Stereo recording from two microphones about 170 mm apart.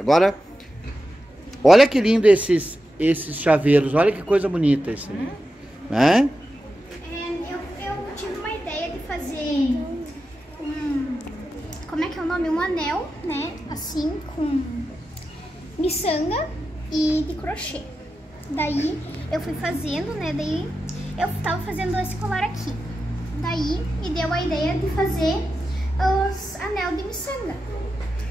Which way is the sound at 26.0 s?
Centre (ahead or behind).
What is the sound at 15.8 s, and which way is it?
A child's voice, 35° left (ahead or behind).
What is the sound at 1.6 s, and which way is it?
A man's voice, centre (ahead or behind).